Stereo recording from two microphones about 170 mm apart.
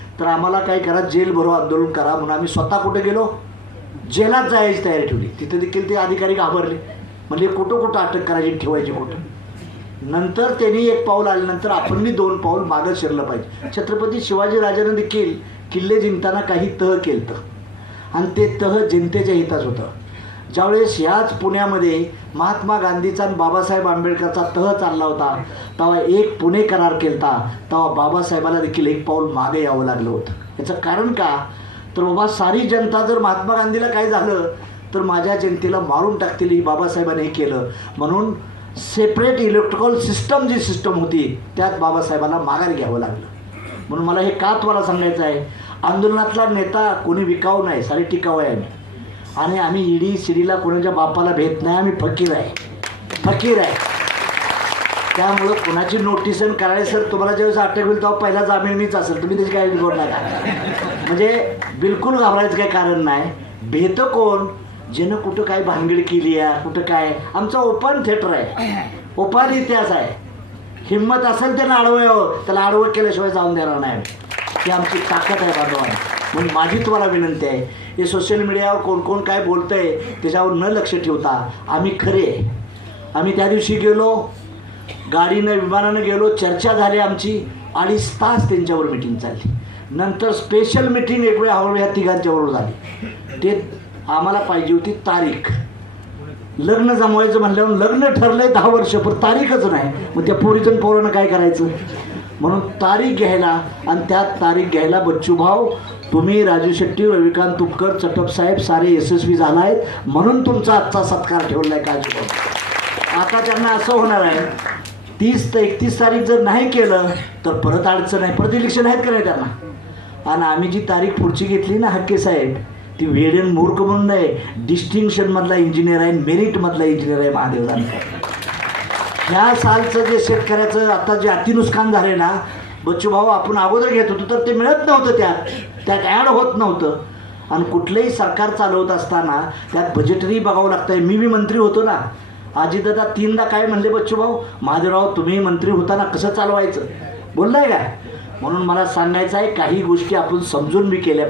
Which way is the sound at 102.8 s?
25° left (ahead or behind).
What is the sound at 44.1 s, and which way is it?
Speech, 25° left (ahead or behind).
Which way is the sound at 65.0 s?
30° left (ahead or behind).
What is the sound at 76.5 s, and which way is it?
A man's voice, 25° left (ahead or behind).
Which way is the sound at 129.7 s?
25° left (ahead or behind).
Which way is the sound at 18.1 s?
30° left (ahead or behind).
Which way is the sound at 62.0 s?
25° left (ahead or behind).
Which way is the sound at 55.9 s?
30° left (ahead or behind).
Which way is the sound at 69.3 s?
30° left (ahead or behind).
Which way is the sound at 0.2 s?
25° left (ahead or behind).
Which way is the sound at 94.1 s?
25° left (ahead or behind).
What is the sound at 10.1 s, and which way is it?
A man's voice, 30° left (ahead or behind).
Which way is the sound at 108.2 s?
30° left (ahead or behind).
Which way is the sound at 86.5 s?
25° left (ahead or behind).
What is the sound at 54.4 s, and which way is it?
Applause, 85° left.